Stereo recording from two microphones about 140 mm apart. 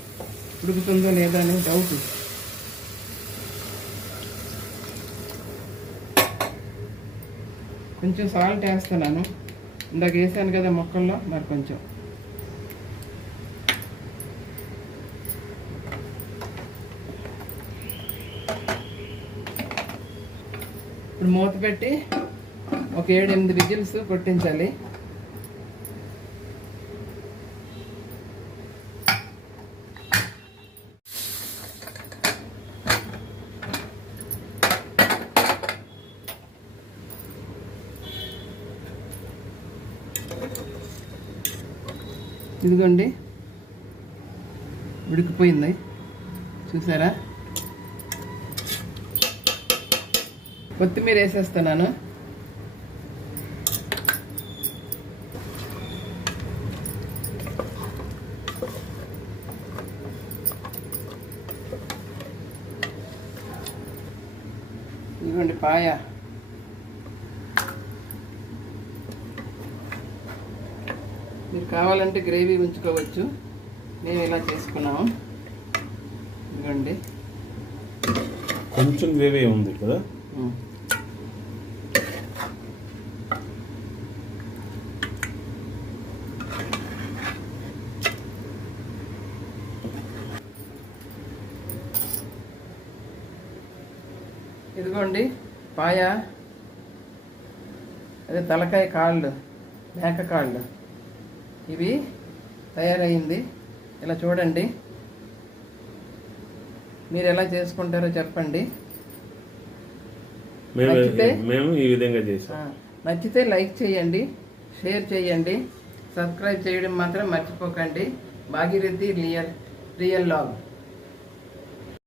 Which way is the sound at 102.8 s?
20° left (ahead or behind).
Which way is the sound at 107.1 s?
20° left (ahead or behind).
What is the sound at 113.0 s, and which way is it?
Speech, 15° left (ahead or behind).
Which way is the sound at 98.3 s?
10° left (ahead or behind).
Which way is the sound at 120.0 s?
5° left (ahead or behind).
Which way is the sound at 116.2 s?
5° left (ahead or behind).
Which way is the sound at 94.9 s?
10° left (ahead or behind).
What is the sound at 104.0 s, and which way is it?
Speech, 10° left (ahead or behind).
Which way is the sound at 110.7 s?
10° right (ahead or behind).